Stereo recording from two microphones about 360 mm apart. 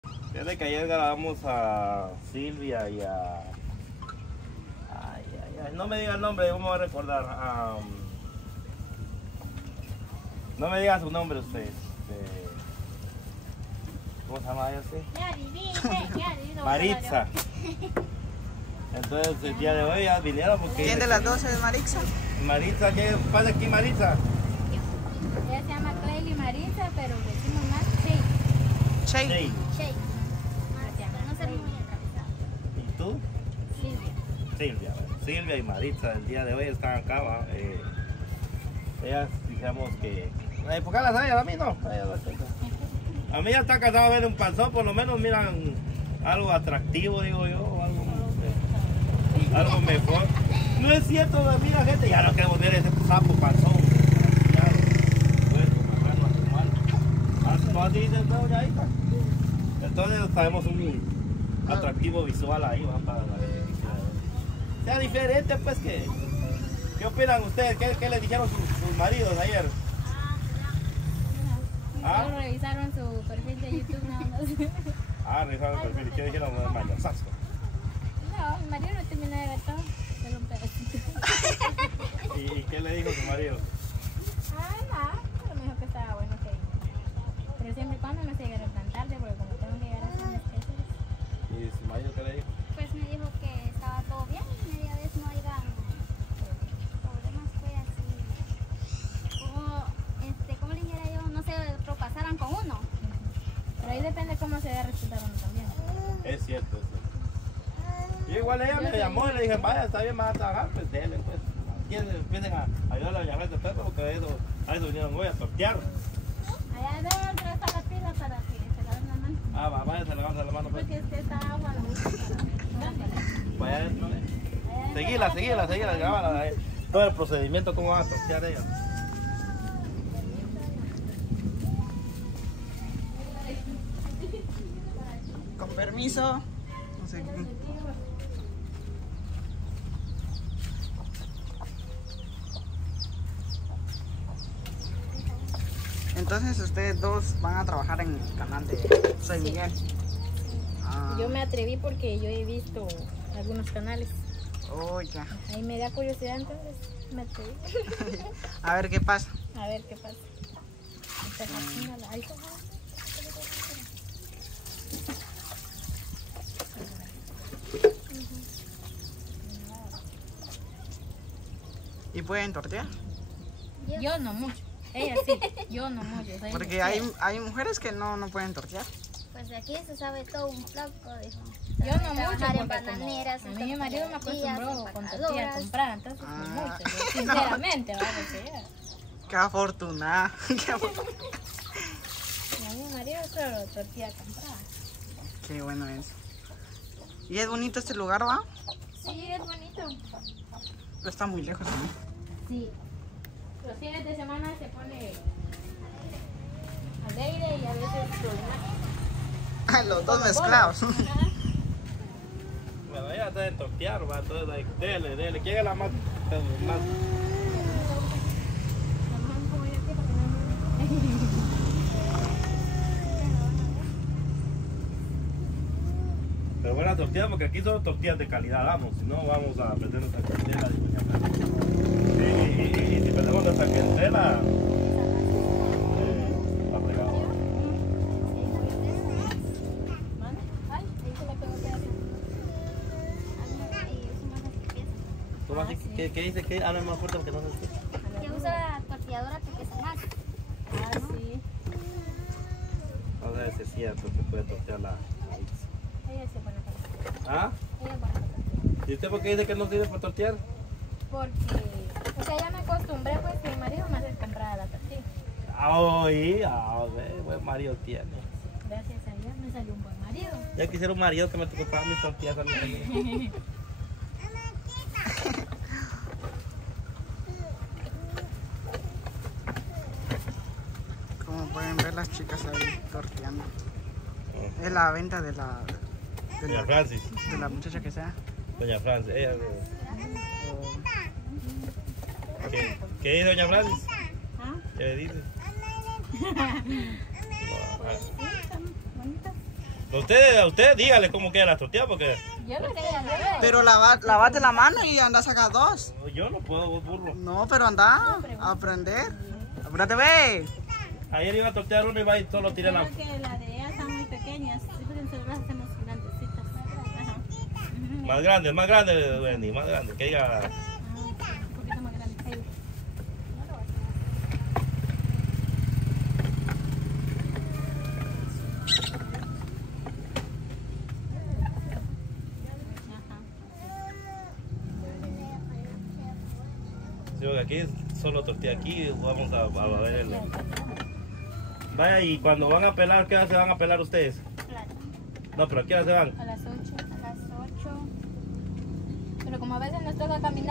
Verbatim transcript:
Desde que ayer grabamos a Silvia y a... Ay, ay, ay, no me diga el nombre, vamos a recordar. Um... No me diga su nombre usted. Este... ¿Cómo se llama ella usted? Maritza. Entonces el día de hoy ya vinieron porque... ¿Quién de las dos es Maritza? Maritza, ¿qué pasa aquí Maritza? Ella se llama Clayly Maritza, pero decimos más Shay. Shay. Shay. No ser muy atravesado. ¿Y tú? Silvia. Silvia. Silvia y Maritza el día de hoy están acá, ¿va? Eh, ellas dijimos que... ¿Por qué las hay? A mí no. A mí ya está casado a ver un panzón, por lo menos miran algo atractivo, digo yo, o algo, eh, algo mejor. No es cierto, mira gente, ya no queremos ver ese sapo panzón. No dicen, no, ya ahí está. Entonces sabemos un atractivo visual ahí, va para la televisión. Sea diferente, pues que. ¿Qué opinan ustedes? ¿Qué, qué les dijeron sus, sus maridos ayer? ¿Ah? Solo revisaron su perfil de YouTube, nada más. Ah, revisaron el perfil. ¿Qué dijeron? ¿Un mañosazo? No, mi marido no terminó de ver todo. Solo un pedacito. ¿Y qué le dijo su marido? Ah, nada. Pero me dijo que estaba bueno que... Pero siempre y cuando no se llegara tan tarde, porque como tengo que llegar a hacer mis quehaceres. ¿Y su marido qué le dijo? Pues me dijo que estaba todo bien y media vez no hayan problemas, fue así. Como, este, ¿cómo le dijera yo? No se tropazaran con uno. Pero ahí depende cómo se debe respetar uno también. Es cierto, es cierto. Y igual ella me llamó y le dije, vaya, está bien, vas a trabajar, pues déjenle, pues. Empiecen a ayudarle a llamar de peso, porque a eso, a eso vinieron hoy a tortear. Allá debe entrar hasta la pila para que se laven la mano. Ah, va, vaya, se lavan la mano. Pues. Porque es que esta agua la usa para... Vaya adentro, ¿eh? Seguila, seguila, seguila, grábala. Todo el procedimiento, cómo van a tortear ella. Con permiso. No sé. Entonces ustedes dos van a trabajar en el canal de Soy sí. Miguel. Ah. Yo me atreví porque yo he visto algunos canales. Oh, ya. Ahí me da curiosidad, entonces me atreví. A ver qué pasa. A ver qué pasa. Mm. Ahí está. ¿Y pueden tortear? Yo no mucho. Ella sí, yo no mucho. Porque hay, hay mujeres que no, no pueden tortear. Pues aquí se sabe todo un poco, dijo. Yo no mucho, en bananeras. A mí mi marido me acostumbró con tortilla a comprar, entonces ah. no mucho. Sinceramente, ¿verdad? Porque Qué afortunada. Qué afortunada. Mi marido solo tortilla comprada. Qué bueno eso. ¿Y es bonito este lugar, va? Sí, es bonito. Pero está muy lejos, ¿no? Sí. Los fines de semana se pone alegre y a veces problemático. Ah, los dos mezclados. Bueno, ella está de toquear, va. Entonces, dele, dele. ¿Quién es la más? más... Pero buena tortilla, porque aquí son tortillas de calidad, vamos, si no vamos a perder nuestra clientela. Y, y, y, y si perdemos nuestra clientela, eh, está fregado. ¿Cómo así? ¿Qué, ¿Qué dice? ¿Qué? Habla más fuerte porque no se escucha. Que usa tortilladora que pesa más. Ah, sí. No sé si es cierto que puede tortear la pizza. Ella sí es buena para tortear. ¿Ah? Ella es buena para tortear. ¿Y usted por qué dice que no sirve para tortear? Porque, o sea, ya me acostumbré, pues que mi marido me hace comprar la tortilla. Ay, a ver, buen marido tiene. Gracias a Dios me salió un buen marido. Ya quisiera un marido que me comprara mis tortillas a mí también. Como pueden ver, las chicas ahí torteando. Uh-huh. Es la venta de la... De Doña la, Francis. De la muchacha que sea. Doña Francis, ella... Oh. ¿Qué, ¿Qué dice Doña Francis? ¿Ah? ¿Qué le dice? No, usted, usted dígale cómo queda la tortilla porque... Yo no quería ver. Pero lavate la la mano y anda a sacar dos. No, yo no puedo, burro. No, pero anda a aprender. Apúrate, ve. Ayer iba a tortear uno y va y solo tiré la... que la de ella están muy pequeñas. Nosotros las hacemos grandecitas. Ajá. Más grande, más grande, Wendy, más grande. Que diga... Ah, un poquito más grande. Ahí. Sí, porque aquí solo tortilla aquí, vamos a, a ver el... Vaya, y cuando van a pelar, ¿qué hora se van a pelar ustedes? Claro. No, pero ¿a qué hora se van? A las ocho. A las ocho. Pero como a veces nos toca caminar.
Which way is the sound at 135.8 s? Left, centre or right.
Centre.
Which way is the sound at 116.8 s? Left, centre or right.
Centre.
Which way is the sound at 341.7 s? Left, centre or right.
Right.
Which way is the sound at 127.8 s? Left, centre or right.
Right.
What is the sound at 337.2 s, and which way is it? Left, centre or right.
Speech, right.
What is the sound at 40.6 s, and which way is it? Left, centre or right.
Speech, centre.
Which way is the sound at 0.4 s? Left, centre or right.
Centre.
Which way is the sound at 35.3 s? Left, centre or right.
Left.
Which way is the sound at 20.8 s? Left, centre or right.
Centre.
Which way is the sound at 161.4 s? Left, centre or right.
Centre.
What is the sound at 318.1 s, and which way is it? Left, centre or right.
A man's voice, centre.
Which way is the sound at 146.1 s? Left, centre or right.
Centre.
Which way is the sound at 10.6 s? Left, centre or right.
Centre.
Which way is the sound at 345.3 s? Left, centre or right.
Right.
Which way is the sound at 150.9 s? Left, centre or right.
Centre.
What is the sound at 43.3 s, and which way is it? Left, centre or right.
A man's voice, left.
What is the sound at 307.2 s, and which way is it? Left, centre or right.
Speech, centre.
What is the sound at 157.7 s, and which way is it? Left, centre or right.
Speech, centre.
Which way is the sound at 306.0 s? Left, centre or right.
Right.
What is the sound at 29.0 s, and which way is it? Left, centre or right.
Speech, centre.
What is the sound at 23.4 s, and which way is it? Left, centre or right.
Vehicle, left.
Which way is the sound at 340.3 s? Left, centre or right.
Centre.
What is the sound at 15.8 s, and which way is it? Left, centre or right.
Speech, centre.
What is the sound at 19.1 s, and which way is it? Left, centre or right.
Speech, centre.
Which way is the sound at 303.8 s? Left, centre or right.
Centre.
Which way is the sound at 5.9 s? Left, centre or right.
Centre.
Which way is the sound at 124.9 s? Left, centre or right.
Centre.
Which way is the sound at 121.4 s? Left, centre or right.
Centre.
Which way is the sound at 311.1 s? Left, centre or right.
Right.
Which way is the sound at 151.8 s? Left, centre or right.
Centre.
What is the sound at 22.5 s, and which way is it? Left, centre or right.
Speech, left.